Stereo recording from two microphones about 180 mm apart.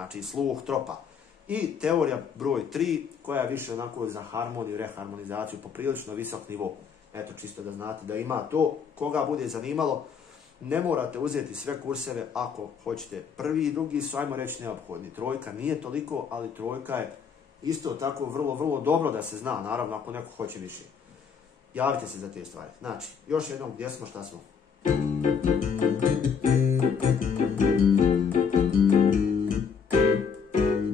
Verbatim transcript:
znači sluh, tropa. I teorija broj tri, koja je više onako za harmoniju, reharmonizaciju, poprilično visok nivo. Eto, čisto da znate da ima to. Koga bude zanimalo, ne morate uzeti sve kurseve ako hoćete. Prvi i drugi su, ajmo reći, neophodni. Trojka nije toliko, ali trojka je isto tako vrlo, vrlo dobro da se zna, naravno, ako neko hoće više. Javite se za te stvari. Znači, još jednom, gdje smo, šta smo?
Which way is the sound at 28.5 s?
45° left (ahead or behind).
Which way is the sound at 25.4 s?
45° left (ahead or behind).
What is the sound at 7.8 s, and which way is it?
Speech, 10° right (ahead or behind).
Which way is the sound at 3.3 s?
10° right (ahead or behind).